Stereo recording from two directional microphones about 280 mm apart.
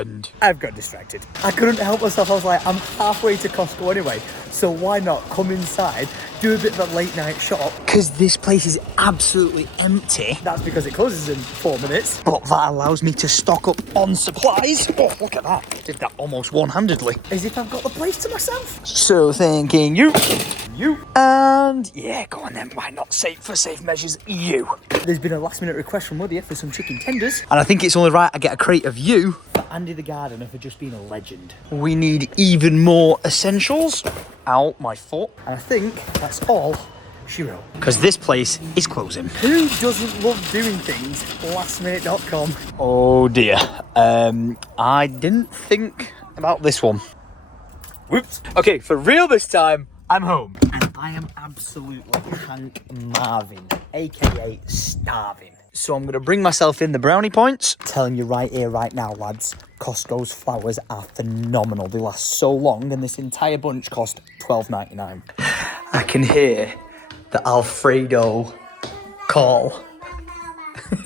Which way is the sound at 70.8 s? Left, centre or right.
Centre.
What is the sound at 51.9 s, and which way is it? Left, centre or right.
Speech, centre.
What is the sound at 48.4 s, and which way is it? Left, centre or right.
Speech, centre.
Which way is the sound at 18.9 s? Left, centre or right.
Centre.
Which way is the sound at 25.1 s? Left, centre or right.
Centre.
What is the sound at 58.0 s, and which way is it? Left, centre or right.
Speech, centre.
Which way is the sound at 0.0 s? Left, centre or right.
Centre.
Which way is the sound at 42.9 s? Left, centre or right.
Centre.